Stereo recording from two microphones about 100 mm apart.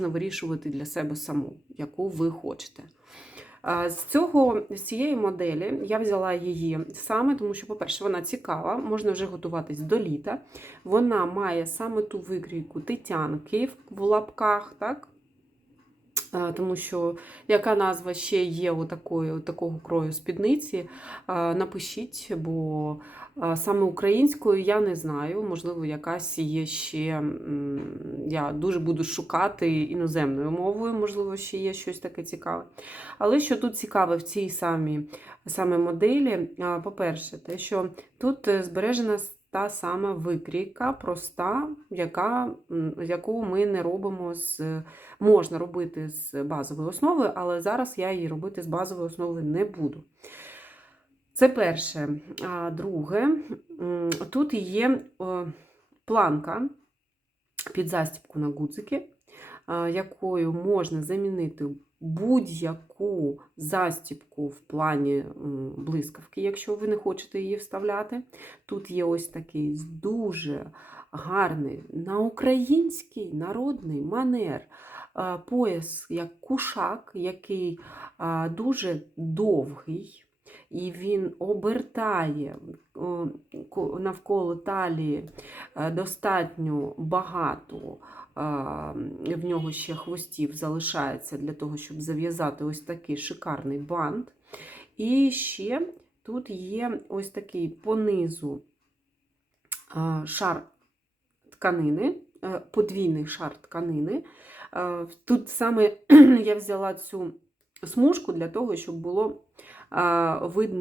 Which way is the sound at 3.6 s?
15° right (ahead or behind).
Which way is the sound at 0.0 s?
5° right (ahead or behind).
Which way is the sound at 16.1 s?
20° right (ahead or behind).